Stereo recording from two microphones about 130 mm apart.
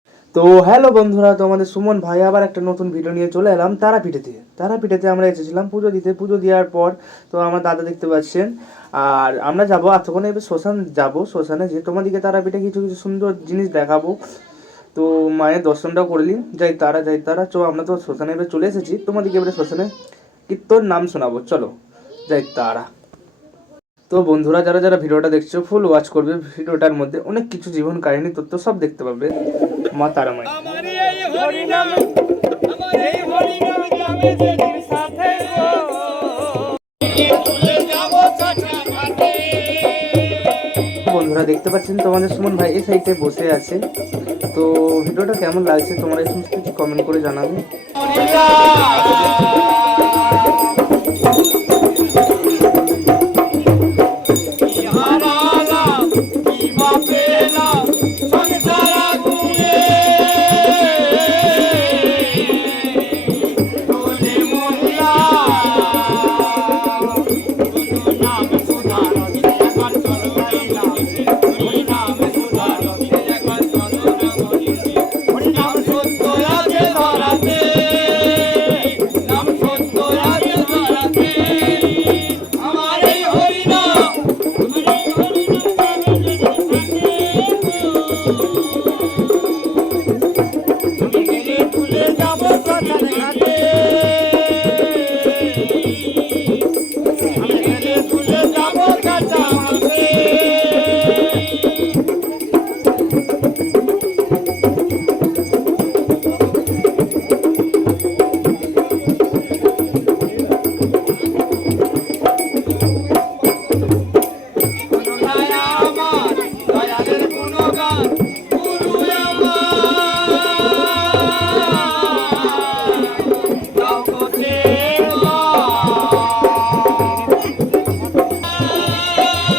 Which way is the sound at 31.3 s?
Centre (ahead or behind).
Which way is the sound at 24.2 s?
10° right (ahead or behind).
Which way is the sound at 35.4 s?
5° right (ahead or behind).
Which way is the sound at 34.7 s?
5° left (ahead or behind).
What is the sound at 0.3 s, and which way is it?
Speech, 25° right (ahead or behind).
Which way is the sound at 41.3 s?
20° right (ahead or behind).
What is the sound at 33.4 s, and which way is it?
Music, 10° right (ahead or behind).